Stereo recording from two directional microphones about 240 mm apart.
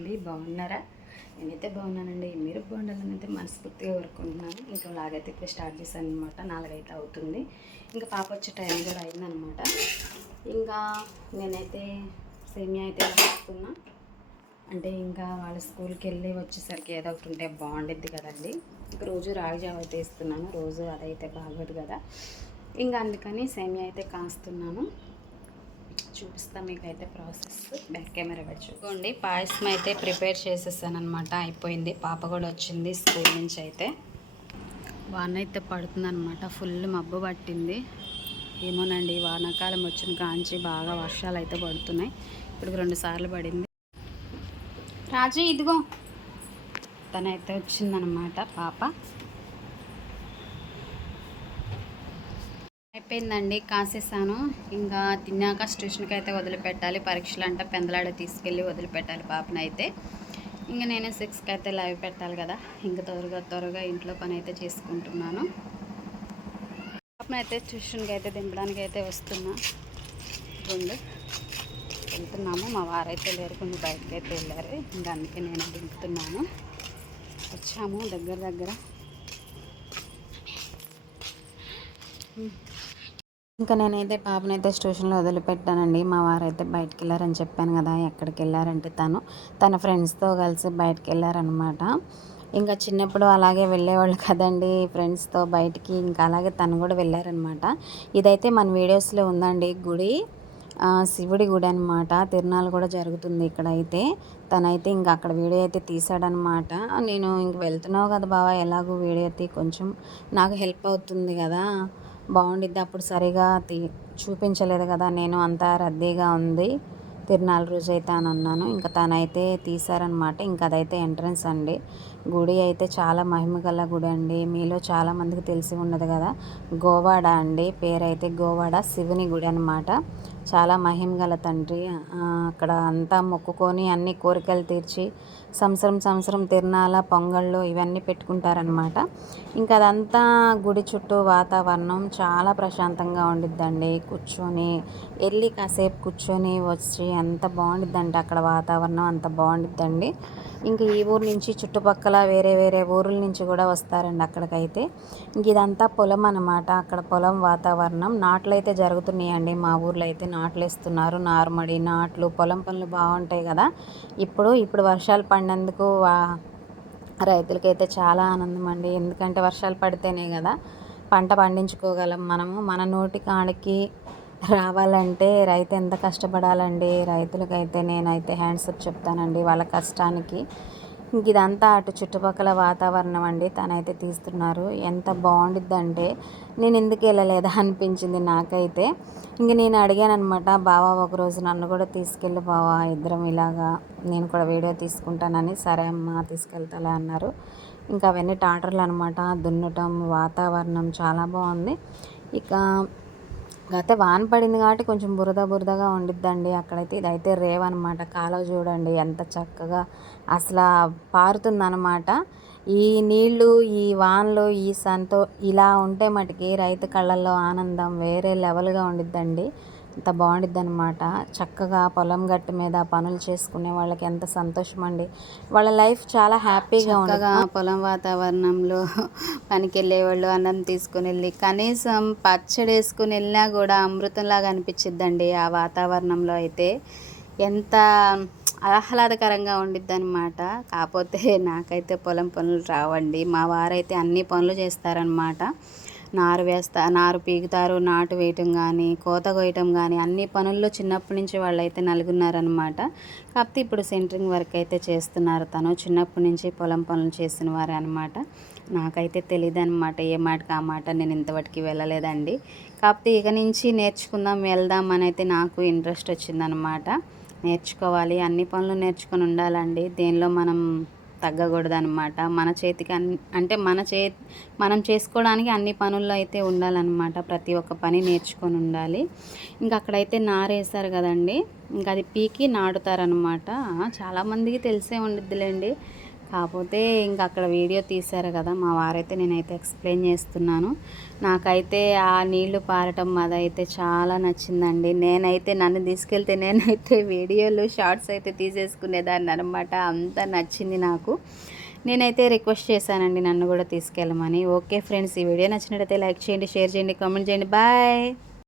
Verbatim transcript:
బాగున్నారా? నేనైతే బాగున్నానండి. మీరు బాగుండాలని అయితే మనస్ఫూర్తిగా కోరుకుంటున్నాను. ఇంకా లాగైతే ఇప్పుడు స్టార్ట్ చేశాను అనమాట. నాలుగైతే అవుతుంది. ఇంకా పాప వచ్చే టైం కూడా అయిందనమాట. ఇంకా నేనైతే సేమియా అయితే వేస్తున్నా. అంటే ఇంకా వాళ్ళ స్కూల్కి వెళ్ళి వచ్చేసరికి ఏదో ఒకటి ఉంటే బాగుండిద్ది కదండి. ఇంకా రోజు రాగి జావ అయితే ఇస్తున్నాను. రోజు అదైతే బాగోదు కదా. ఇంకా అందుకని సేమియా అయితే కాస్తున్నాను. చూపిస్తా మీకైతే ప్రాసెస్. బ్యాక్ కెమెరా పెట్టి చూసుకోండి. పాయసం అయితే ప్రిపేర్ చేసేసాను అనమాట. అయిపోయింది. పాప కూడా వచ్చింది స్కూల్ నుంచి. అయితే వాన అయితే పడుతుంది అనమాట. ఫుల్ మబ్బు పట్టింది. ఏమోనండి, వానాకాలం వచ్చిన కాంచి బాగా వర్షాలు అయితే పడుతున్నాయి. ఇప్పుడు రెండు సార్లు పడింది. రాజు ఇదిగో తనైతే వచ్చిందనమాట పాప. అయిపోయిందండి, కాసేసాను. ఇంకా తిన్నాక ట్యూషన్కి అయితే వదిలిపెట్టాలి. పరీక్షలు అంటే పెందలాడ తీసుకెళ్ళి వదిలిపెట్టాలి పాపని అయితే. ఇంకా నేను సిక్స్కి అయితే లైవ్ పెట్టాలి కదా. ఇంకా త్వరగా త్వరగా ఇంట్లో పని అయితే చేసుకుంటున్నాను. పాపని అయితే ట్యూషన్కి అయితే దింపడానికి అయితే వస్తున్నా. రెండు వెళ్తున్నాము. మా వారైతే లేరు, కొంచెం బయటకు అయితే వెళ్ళారు. ఇంకా అందుకే నేను దింపుతున్నాను. వచ్చాము దగ్గర దగ్గర. ఇంకా నేనైతే పాపనైతే స్టేషన్లో వదిలిపెట్టానండి. మా వారైతే బయటకు వెళ్ళారని చెప్పాను కదా. ఎక్కడికి వెళ్ళారంటే తను తన ఫ్రెండ్స్తో కలిసి బయటకు వెళ్ళారనమాట. ఇంకా చిన్నప్పుడు అలాగే వెళ్ళేవాళ్ళు కదండి ఫ్రెండ్స్తో బయటికి. ఇంకా అలాగే తను కూడా వెళ్ళారనమాట. ఇదైతే మన వీడియోస్లో ఉందండి గుడి, శివుడి గుడి అనమాట. తిరునాళ్ళు కూడా జరుగుతుంది ఇక్కడైతే. తనైతే ఇంకా అక్కడ వీడియో అయితే తీసాడనమాట. నేను ఇంక వెళ్తున్నావు కదా బావా, ఎలాగో వీడియో అయితే కొంచెం నాకు హెల్ప్ అవుతుంది కదా, బాగుండిద్ది. అప్పుడు సరిగా తీ చూపించలేదు కదా, నేను అంతా రద్దీగా ఉంది తిరునాళ్ళ రోజు అయితే అని అన్నాను. ఇంకా తనైతే తీశారనమాట. ఇంకా అదైతే ఎంట్రన్స్ అండి. గుడి అయితే చాలా మహిమ గల గుడి అండి. మీలో చాలామందికి తెలిసి ఉండదు కదా. గోవాడ అండి పేరైతే. గోవాడ శివుని గుడి అనమాట. చాలా మహిమ గల తండ్రి. అక్కడ అంతా మొక్కుకొని అన్ని కోరికలు తీర్చి సంవత్సరం సంవత్సరం తిరునాళ్ళ పొంగళ్ళు ఇవన్నీ పెట్టుకుంటారనమాట. ఇంకా అదంతా గుడి చుట్టూ వాతావరణం చాలా ప్రశాంతంగా ఉండిద్దండి. కూర్చొని వెళ్ళి కాసేపు కూర్చొని వచ్చి ఎంత బాగుండిద్దంటే అక్కడ వాతావరణం అంత బాగుండిద్దండి. ఇంకా ఈ ఊరు నుంచి చుట్టుపక్కల వేరే వేరే ఊరుల నుంచి కూడా వస్తారండి అక్కడికైతే. ఇంక ఇదంతా పొలం అనమాట. అక్కడ పొలం వాతావరణం. నాట్లు అయితే జరుగుతున్నాయండి. మా ఊర్లో అయితే నాట్లు వేస్తున్నారు. నారుమడి నాట్లు, పొలం పనులు బాగుంటాయి కదా. ఇప్పుడు ఇప్పుడు వర్షాలు పడినందుకు రైతులకైతే చాలా ఆనందం అండి. ఎందుకంటే వర్షాలు పడితేనే కదా పంట పండించుకోగలం మనము. మన నోటి కాడికి రావాలంటే రైతు ఎంత కష్టపడాలండి. రైతులకైతే నేనైతే హ్యాండ్స్ అప్ చెప్తానండి వాళ్ళ కష్టానికి. ఇంక ఇదంతా అటు చుట్టుపక్కల వాతావరణం అండి తనైతే తీస్తున్నారు. ఎంత బాగుండిద్దంటే నేను ఎందుకు వెళ్ళలేదా అనిపించింది నాకైతే. ఇంక నేను అడిగాను అనమాట, బావా ఒకరోజు నన్ను కూడా తీసుకెళ్ళి బావా, ఇద్దరం ఇలాగా నేను కూడా వీడియో తీసుకుంటానని. సరే అమ్మ తీసుకెళ్తాలే అన్నారు. ఇంకా అవన్నీ టాటర్లు అనమాట, దున్నటం, వాతావరణం చాలా బాగుంది. ఇక అయితే వాన పడింది కాబట్టి కొంచెం బురద బురదగా ఉండిద్దండి అక్కడైతే. ఇదైతే రేవ్ అనమాట, కాలువ చూడండి ఎంత చక్కగా అసలు పారుతుందన్నమాట. ఈ నీళ్ళు ఈ వానలో ఈ సంతో ఇలా ఉంటే మటుకి రైతు కళ్ళల్లో ఆనందం వేరే లెవెల్గా ఉండిద్దండి. అంత బాగుండిద్ది అనమాట. చక్కగా పొలం గట్టు మీద పనులు చేసుకునే వాళ్ళకి ఎంత సంతోషం అండి. వాళ్ళ లైఫ్ చాలా హ్యాపీగా ఉండగా పొలం వాతావరణంలో పనికి వెళ్ళేవాళ్ళు అన్నం తీసుకుని వెళ్ళి కనీసం పచ్చడి వేసుకుని వెళ్ళినా కూడా అమృతంలాగా అనిపించిద్దండి. ఆ వాతావరణంలో అయితే ఎంత ఆహ్లాదకరంగా ఉండిద్ది అనమాట. కాకపోతే నాకైతే పొలం పనులు రావండి. మా వారైతే అన్ని పనులు చేస్తారనమాట. నారు వేస్తా నారు పీకుతారు, నాటు వేయటం కానీ కోత కోయటం కానీ అన్ని పనుల్లో చిన్నప్పటి నుంచి వాళ్ళైతే నలుగున్నారనమాట. కాకపోతే ఇప్పుడు సెంటరింగ్ వర్క్ అయితే చేస్తున్నారు. తను చిన్నప్పటి నుంచి పొలం పనులు చేసిన వారే అనమాట. నాకైతే తెలియదు అనమాట, ఏ మాటకి ఆ మాట నేను ఇంతవరకు వెళ్ళలేదండి. కాకపోతే ఇక నుంచి నేర్చుకుందాం వెళ్దాం అని అయితే నాకు ఇంట్రెస్ట్ వచ్చిందనమాట. నేర్చుకోవాలి, అన్ని పనులు నేర్చుకొని ఉండాలండి. దేనిలో మనం తగ్గకూడదు అనమాట. మన చేతికి అన్ని అంటే మన చే మనం చేసుకోవడానికి అన్ని పనుల్లో అయితే ఉండాలన్నమాట. ప్రతి ఒక్క పని నేర్చుకొని ఉండాలి. ఇంకా అక్కడైతే నారేసారు కదండి, ఇంకా అది పీకి నాటుతారనమాట. చాలామందికి తెలిసే ఉండిద్దిలేండి. కాకపోతే ఇంకా అక్కడ వీడియో తీశారు కదా మా వారైతే, నేనైతే ఎక్స్ప్లెయిన్ చేస్తున్నాను. నాకైతే ఆ నీళ్లు పారటం అదైతే చాలా నచ్చిందండి. నేనైతే నన్ను తీసుకెళ్తే నేనైతే వీడియోలు షార్ట్స్ అయితే తీసేసుకునేదాన్ని అనమాట. అంత నచ్చింది నాకు. నేనైతే రిక్వెస్ట్ చేశానండి నన్ను కూడా తీసుకెళ్ళమని. ఓకే ఫ్రెండ్స్, ఈ వీడియో నచ్చినట్టయితే లైక్ చేయండి, షేర్ చేయండి, కామెంట్ చేయండి. బాయ్.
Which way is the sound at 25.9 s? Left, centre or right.
Centre.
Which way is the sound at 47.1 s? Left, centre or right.
Centre.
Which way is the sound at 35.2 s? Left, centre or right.
Centre.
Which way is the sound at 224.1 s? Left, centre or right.
Centre.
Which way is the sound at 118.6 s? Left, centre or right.
Right.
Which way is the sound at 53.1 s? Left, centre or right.
Centre.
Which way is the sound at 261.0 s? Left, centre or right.
Centre.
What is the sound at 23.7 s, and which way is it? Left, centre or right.
A woman's voice, centre.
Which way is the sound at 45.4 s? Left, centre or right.
Right.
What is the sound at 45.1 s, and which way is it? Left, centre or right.
A woman's voice, centre.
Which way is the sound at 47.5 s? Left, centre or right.
Centre.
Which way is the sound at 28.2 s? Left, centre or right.
Centre.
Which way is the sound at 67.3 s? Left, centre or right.
Centre.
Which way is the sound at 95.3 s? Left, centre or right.
Right.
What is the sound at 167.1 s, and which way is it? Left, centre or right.
A woman's voice, right.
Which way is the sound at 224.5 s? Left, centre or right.
Centre.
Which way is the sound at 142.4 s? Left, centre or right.
Right.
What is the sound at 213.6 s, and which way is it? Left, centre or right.
A woman's voice, centre.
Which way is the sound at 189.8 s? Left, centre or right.
Centre.